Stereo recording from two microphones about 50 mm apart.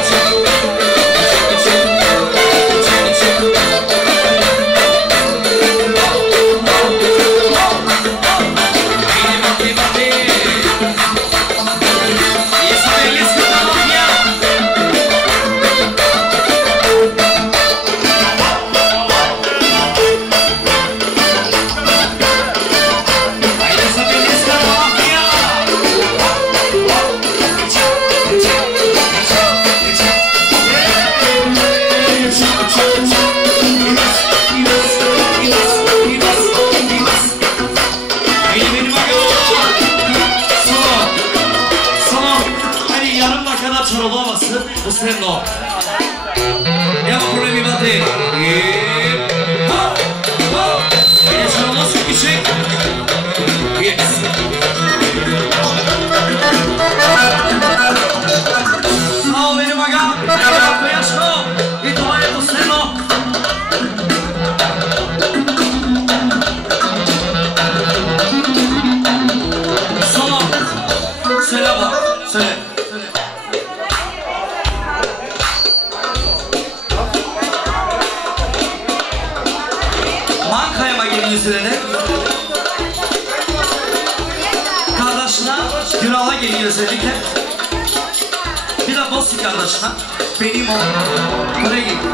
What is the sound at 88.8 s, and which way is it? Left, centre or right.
Speech, centre.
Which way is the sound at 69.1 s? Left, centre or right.
Right.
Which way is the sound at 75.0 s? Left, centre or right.
Centre.